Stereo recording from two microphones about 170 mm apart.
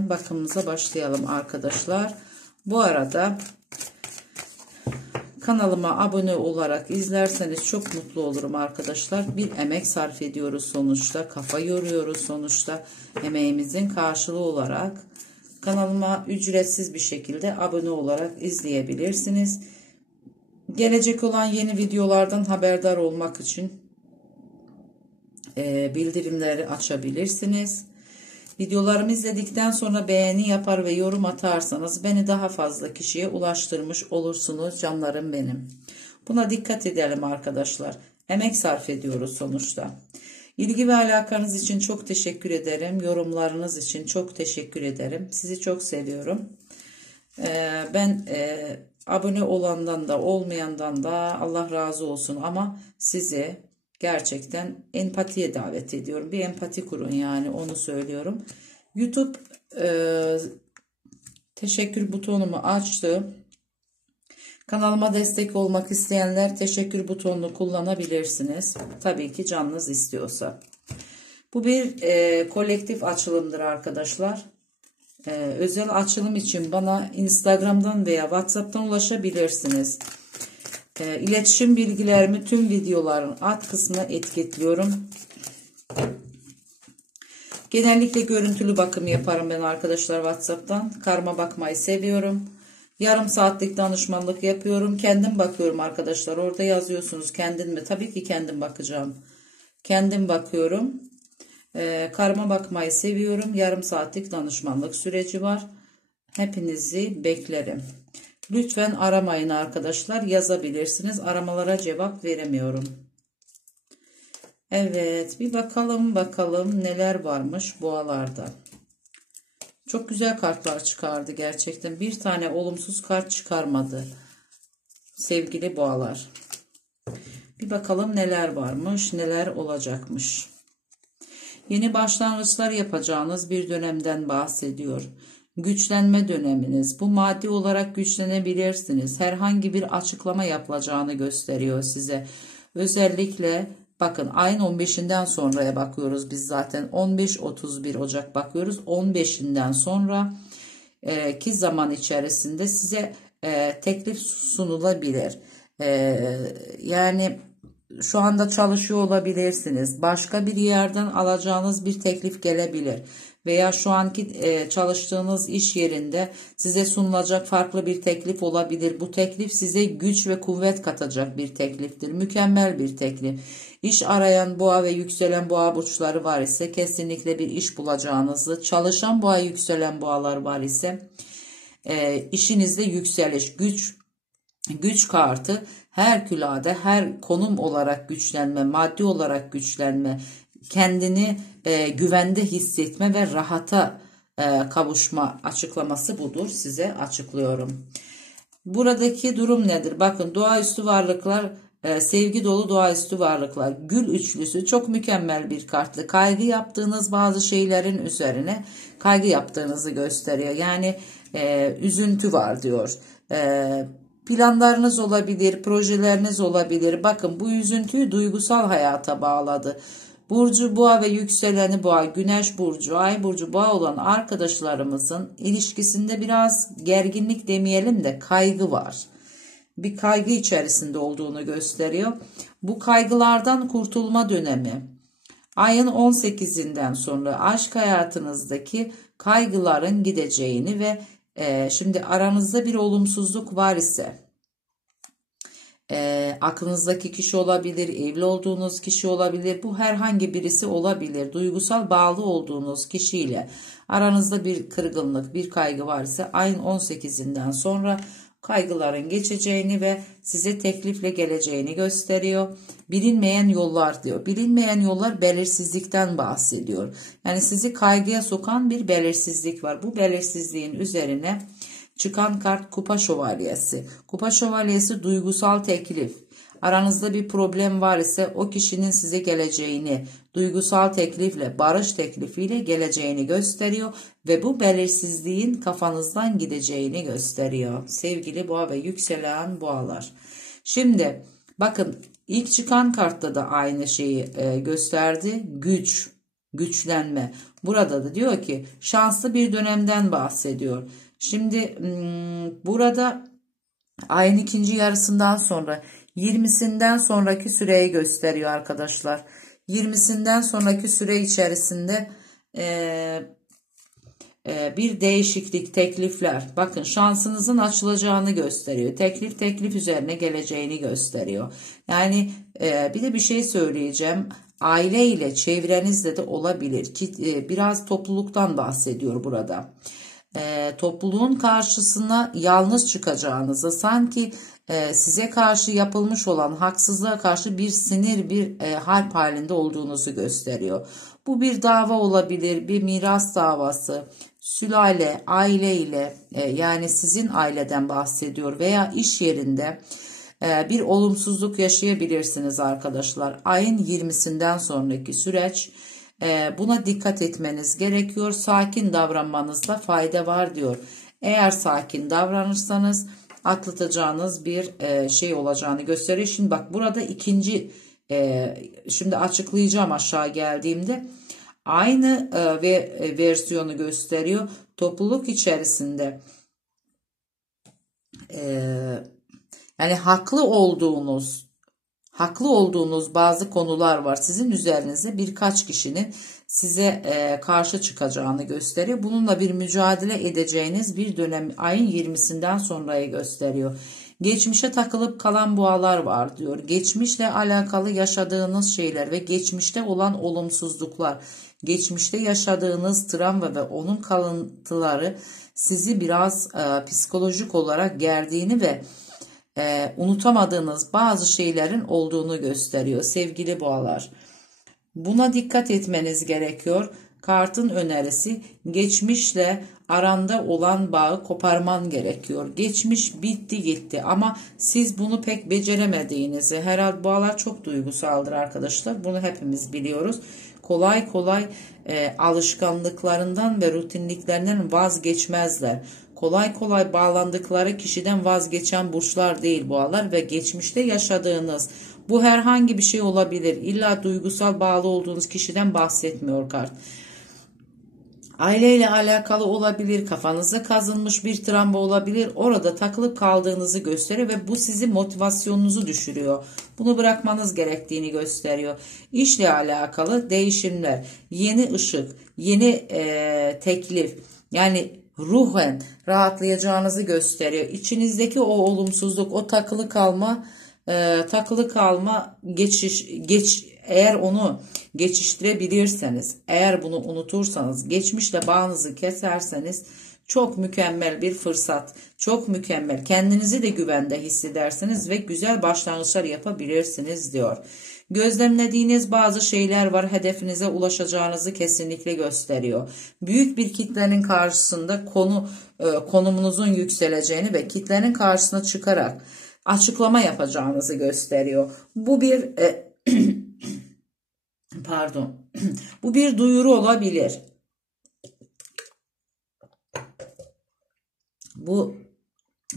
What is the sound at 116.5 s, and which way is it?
Speech, 35° right (ahead or behind).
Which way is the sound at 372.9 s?
25° right (ahead or behind).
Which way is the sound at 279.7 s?
25° right (ahead or behind).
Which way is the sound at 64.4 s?
35° right (ahead or behind).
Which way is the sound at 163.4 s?
30° right (ahead or behind).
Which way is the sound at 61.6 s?
30° right (ahead or behind).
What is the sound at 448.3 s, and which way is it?
Speech, 40° right (ahead or behind).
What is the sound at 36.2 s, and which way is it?
Speech, 35° right (ahead or behind).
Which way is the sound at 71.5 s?
40° right (ahead or behind).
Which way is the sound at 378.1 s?
20° right (ahead or behind).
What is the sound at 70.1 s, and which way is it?
Speech, 40° right (ahead or behind).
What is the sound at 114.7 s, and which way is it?
Speech, 35° right (ahead or behind).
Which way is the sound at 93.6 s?
40° right (ahead or behind).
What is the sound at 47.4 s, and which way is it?
Speech, 35° right (ahead or behind).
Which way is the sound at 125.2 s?
25° right (ahead or behind).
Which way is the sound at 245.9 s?
25° right (ahead or behind).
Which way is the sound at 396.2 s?
25° right (ahead or behind).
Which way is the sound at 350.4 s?
20° right (ahead or behind).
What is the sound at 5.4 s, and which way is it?
Speech, 30° right (ahead or behind).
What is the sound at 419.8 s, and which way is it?
Speech, 40° right (ahead or behind).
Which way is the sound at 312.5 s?
35° right (ahead or behind).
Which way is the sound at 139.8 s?
30° right (ahead or behind).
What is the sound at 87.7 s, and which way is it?
Speech, 35° right (ahead or behind).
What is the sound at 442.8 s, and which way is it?
Speech, 35° right (ahead or behind).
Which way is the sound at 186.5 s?
30° right (ahead or behind).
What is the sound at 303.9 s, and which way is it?
A woman's voice, 25° right (ahead or behind).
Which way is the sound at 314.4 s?
30° right (ahead or behind).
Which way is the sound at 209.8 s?
20° right (ahead or behind).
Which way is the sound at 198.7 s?
35° right (ahead or behind).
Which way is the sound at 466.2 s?
20° right (ahead or behind).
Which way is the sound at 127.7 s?
40° right (ahead or behind).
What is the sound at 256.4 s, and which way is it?
Speech, 30° right (ahead or behind).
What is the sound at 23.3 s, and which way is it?
Speech, 35° right (ahead or behind).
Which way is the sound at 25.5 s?
35° right (ahead or behind).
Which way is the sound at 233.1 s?
25° right (ahead or behind).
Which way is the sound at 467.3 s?
40° right (ahead or behind).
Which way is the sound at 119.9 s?
30° right (ahead or behind).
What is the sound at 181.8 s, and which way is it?
Speech, 30° right (ahead or behind).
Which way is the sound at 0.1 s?
30° right (ahead or behind).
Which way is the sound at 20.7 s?
35° right (ahead or behind).